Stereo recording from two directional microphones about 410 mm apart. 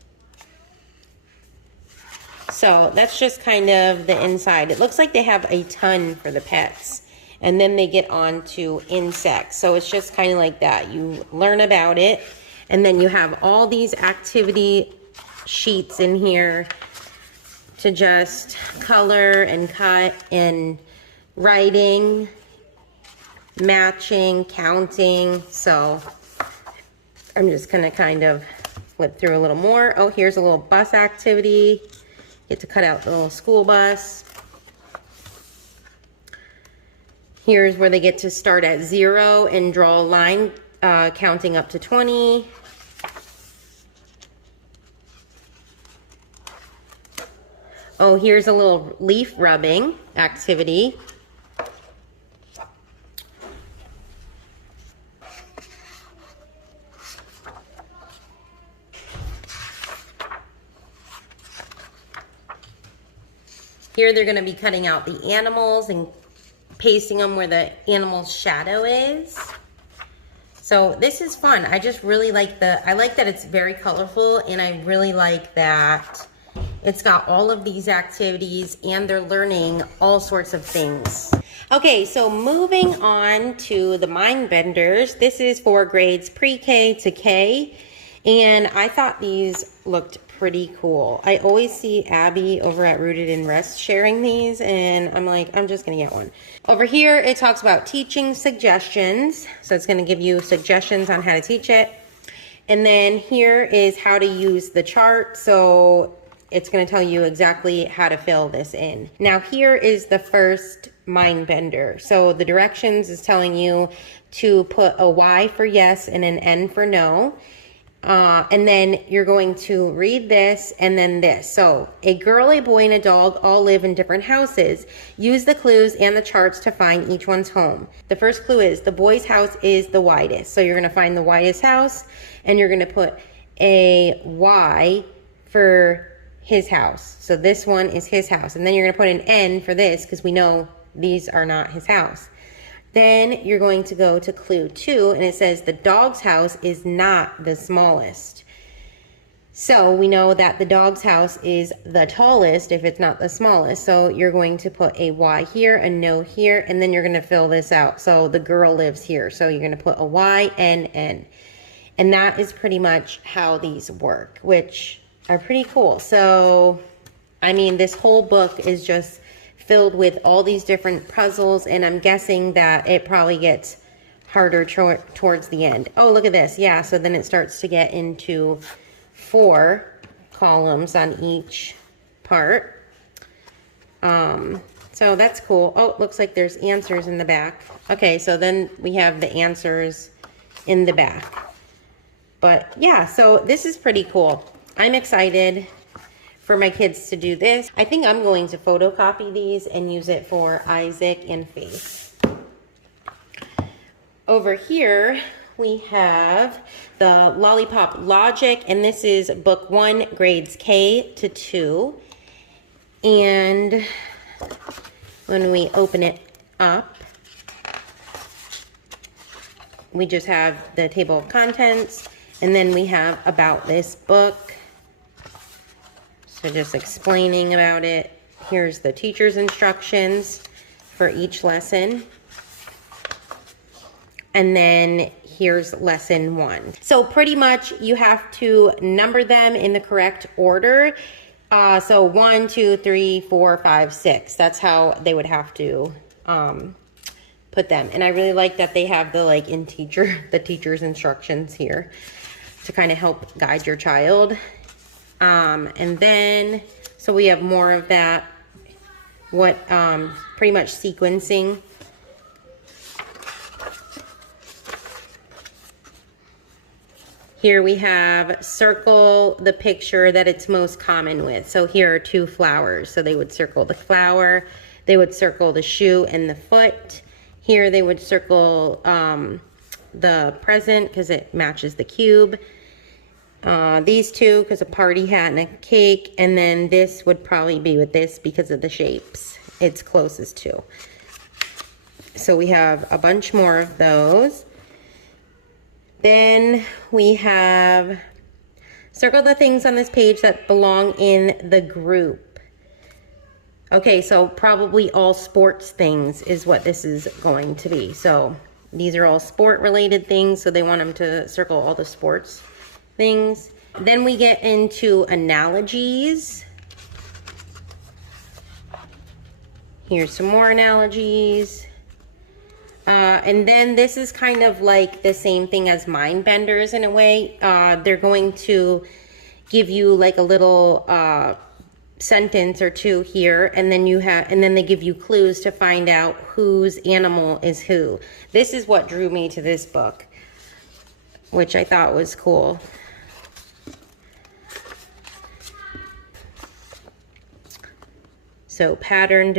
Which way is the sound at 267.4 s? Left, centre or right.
Right.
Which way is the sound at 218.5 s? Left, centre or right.
Centre.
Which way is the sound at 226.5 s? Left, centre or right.
Right.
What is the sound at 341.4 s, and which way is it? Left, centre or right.
A woman's voice, right.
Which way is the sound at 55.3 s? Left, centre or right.
Centre.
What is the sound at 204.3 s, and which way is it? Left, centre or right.
A woman's voice, centre.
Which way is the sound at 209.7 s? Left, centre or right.
Centre.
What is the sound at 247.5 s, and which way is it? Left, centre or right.
A woman's voice, centre.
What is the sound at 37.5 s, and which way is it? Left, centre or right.
A woman's voice, right.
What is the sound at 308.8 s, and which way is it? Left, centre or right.
A woman's voice, right.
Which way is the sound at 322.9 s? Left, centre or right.
Right.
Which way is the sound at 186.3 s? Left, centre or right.
Right.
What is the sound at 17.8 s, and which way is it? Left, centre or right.
A woman's voice, right.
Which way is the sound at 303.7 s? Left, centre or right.
Right.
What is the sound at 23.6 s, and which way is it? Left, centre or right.
A woman's voice, right.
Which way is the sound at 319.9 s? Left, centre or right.
Right.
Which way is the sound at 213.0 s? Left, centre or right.
Centre.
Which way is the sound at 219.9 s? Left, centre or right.
Right.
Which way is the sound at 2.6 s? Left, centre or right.
Centre.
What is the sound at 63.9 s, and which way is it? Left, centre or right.
Speech, left.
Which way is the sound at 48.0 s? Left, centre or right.
Right.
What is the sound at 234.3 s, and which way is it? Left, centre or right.
Speech, right.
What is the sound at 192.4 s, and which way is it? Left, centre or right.
A woman's voice, right.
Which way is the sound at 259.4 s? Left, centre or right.
Right.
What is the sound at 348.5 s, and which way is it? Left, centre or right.
A woman's voice, right.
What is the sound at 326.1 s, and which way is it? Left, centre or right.
A woman's voice, centre.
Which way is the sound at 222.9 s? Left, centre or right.
Right.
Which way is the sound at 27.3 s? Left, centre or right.
Right.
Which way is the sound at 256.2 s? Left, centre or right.
Right.